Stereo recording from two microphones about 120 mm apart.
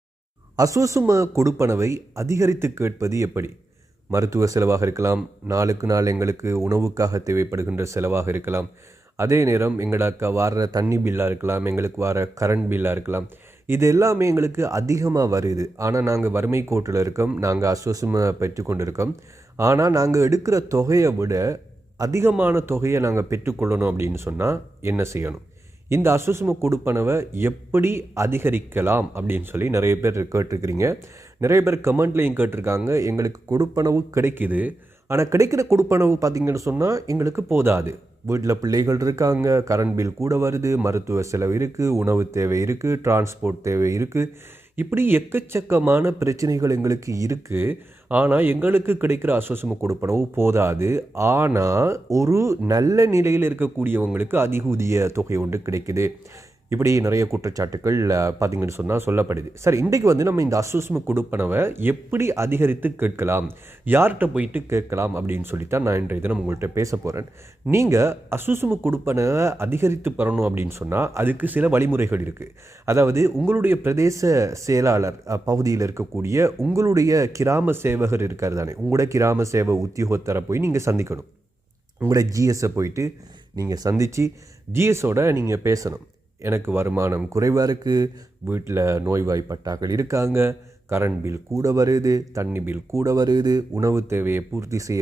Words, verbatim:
அஸ்வசும கொடுப்பனவை அதிகரித்து கேட்பது எப்படி? மருத்துவ செலவாக இருக்கலாம், நாளுக்கு நாள் எங்களுக்கு உணவுக்காக தேவைப்படுகின்ற செலவாக இருக்கலாம், அதே நேரம் எங்களுக்கு வர தண்ணி பில்லாக இருக்கலாம், எங்களுக்கு வர கரண்ட் பில்லாக இருக்கலாம். இது எல்லாமே எங்களுக்கு அதிகமாக வருது. ஆனால் நாங்கள் வறுமை கோட்டில் இருக்கோம், நாங்கள் அஸ்வசும பெற்றுக்கொண்டு இருக்கோம். ஆனால் நாங்கள் எடுக்கிற தொகையை விட அதிகமான தொகையை நாங்கள் பெற்றுக்கொள்ளணும் அப்படின்னு சொன்னால் என்ன செய்யணும்? இந்த அஸ்வசும கொடுப்பனவை எப்படி அதிகரிக்கலாம் அப்படின்னு சொல்லி நிறைய பேர் கேட்டிருக்கிறீங்க. நிறைய பேர் கமெண்ட்லேயும் கேட்டிருக்காங்க. எங்களுக்கு கொடுப்பனவு கிடைக்குது, ஆனால் கிடைக்கிற கொடுப்பனவு பார்த்திங்கன்னு சொன்னால் எங்களுக்கு போதாது. வீட்டில் பிள்ளைகள் இருக்காங்க, கரண்ட் பில் கூட வருது, மருத்துவ செலவு இருக்குது, உணவு தேவை இருக்குது, டிரான்ஸ்போர்ட் தேவை இருக்குது, இப்படி எக்கச்சக்கமான பிரச்சனைகள் எங்களுக்கு இருக்குது. ஆனால் எங்களுக்கு கிடைக்கிற அஸ்வசும கொடுப்பனவு போதாது. ஆனால் ஒரு நல்ல நிலையில் இருக்கக்கூடியவங்களுக்கு அதிகூதிய தொகை ஒன்று கிடைக்குது. இப்படி நிறைய குற்றச்சாட்டுக்கள் பார்த்திங்கன்னு சொன்னால் சொல்லப்படுது. சரி, இன்றைக்கு வந்து நம்ம இந்த அஸ்வசும கொடுப்பனவை எப்படி அதிகரித்து கேட்கலாம், யார்கிட்ட போயிட்டு கேட்கலாம் அப்படின்னு சொல்லித்தான் நான் இன்றைய தினம் உங்கள்கிட்ட பேச போகிறேன். நீங்கள் அஸ்வசும கொடுப்பனவை அதிகரித்து பெறணும் அப்படின்னு சொன்னால் அதுக்கு சில வழிமுறைகள் இருக்குது. அதாவது உங்களுடைய பிரதேச செயலாளர் பகுதியில் இருக்கக்கூடிய உங்களுடைய கிராம சேவகர் இருக்கார் தானே, உங்களோட கிராம சேவை உத்தியோகத்தரை போய் நீங்கள் சந்திக்கணும். உங்களோட ஜிஎஸை போயிட்டு நீங்கள் சந்தித்து ஜிஎஸோட நீங்கள் பேசணும். எனக்கு வருமானம் குறைவாக இருக்குது, வீட்டில் நோய்வாய்ப்பட்டாக்கள் இருக்காங்க, கரண்ட் பில் கூட வருது, தண்ணி பில் கூட வருது, உணவு தேவையை பூர்த்தி செய்ய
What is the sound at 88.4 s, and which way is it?
Speech, 20° right (ahead or behind).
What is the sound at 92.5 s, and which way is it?
Speech, 15° right (ahead or behind).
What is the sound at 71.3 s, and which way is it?
Speech, 15° right (ahead or behind).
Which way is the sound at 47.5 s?
20° right (ahead or behind).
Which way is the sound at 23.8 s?
20° right (ahead or behind).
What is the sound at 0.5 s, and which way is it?
A man's voice, 25° right (ahead or behind).